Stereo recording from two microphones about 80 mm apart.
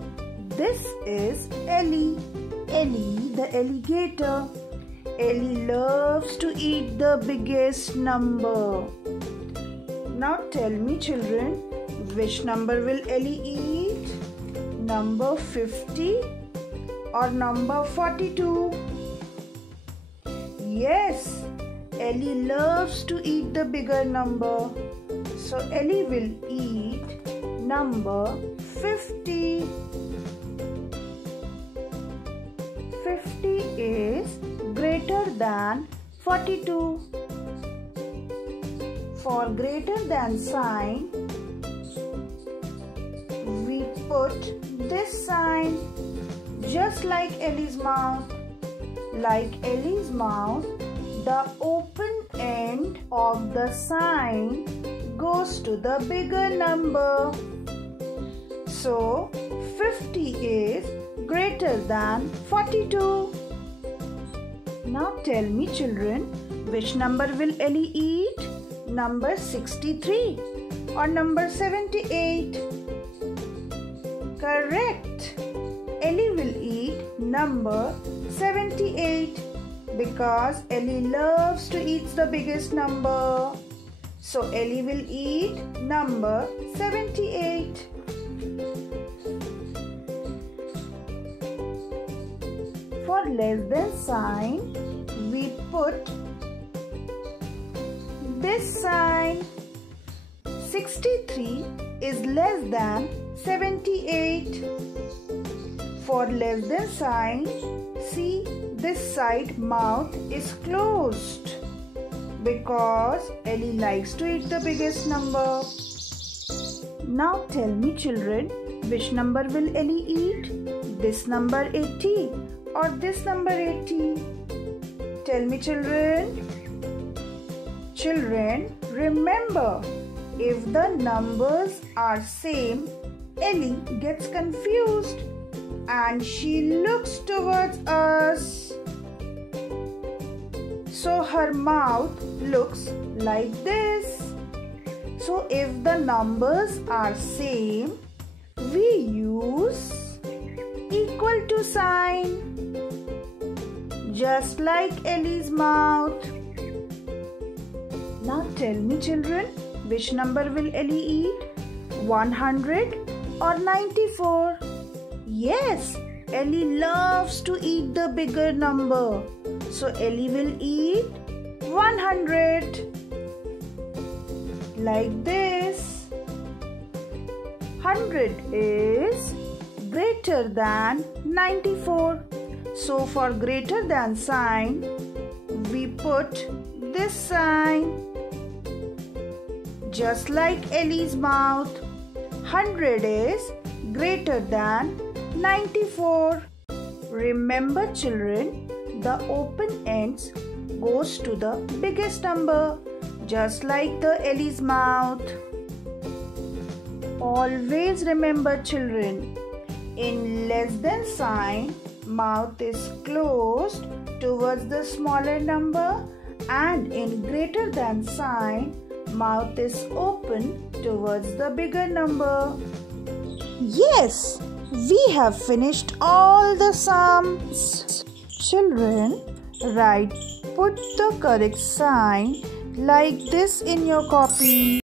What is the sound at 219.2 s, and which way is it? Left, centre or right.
Speech, left.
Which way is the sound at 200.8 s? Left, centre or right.
Centre.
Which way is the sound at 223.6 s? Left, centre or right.
Right.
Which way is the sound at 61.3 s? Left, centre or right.
Centre.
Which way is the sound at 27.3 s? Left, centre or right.
Centre.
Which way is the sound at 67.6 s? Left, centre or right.
Centre.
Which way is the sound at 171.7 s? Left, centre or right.
Right.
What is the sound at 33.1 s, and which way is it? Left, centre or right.
Music, left.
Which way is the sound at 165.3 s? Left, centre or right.
Centre.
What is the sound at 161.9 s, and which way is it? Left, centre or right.
A woman's voice, centre.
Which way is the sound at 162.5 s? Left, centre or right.
Centre.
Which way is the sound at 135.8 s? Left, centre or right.
Centre.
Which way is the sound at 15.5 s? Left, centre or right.
Centre.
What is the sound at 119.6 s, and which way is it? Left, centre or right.
Speech, right.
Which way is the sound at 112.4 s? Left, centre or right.
Centre.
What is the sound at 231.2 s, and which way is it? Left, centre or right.
A child's voice, right.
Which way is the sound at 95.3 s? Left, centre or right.
Left.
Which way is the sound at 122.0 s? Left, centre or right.
Centre.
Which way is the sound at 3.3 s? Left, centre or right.
Right.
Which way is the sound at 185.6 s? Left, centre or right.
Centre.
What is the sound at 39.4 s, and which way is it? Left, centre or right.
A woman's voice, left.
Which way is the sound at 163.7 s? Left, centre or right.
Right.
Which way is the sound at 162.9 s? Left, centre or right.
Centre.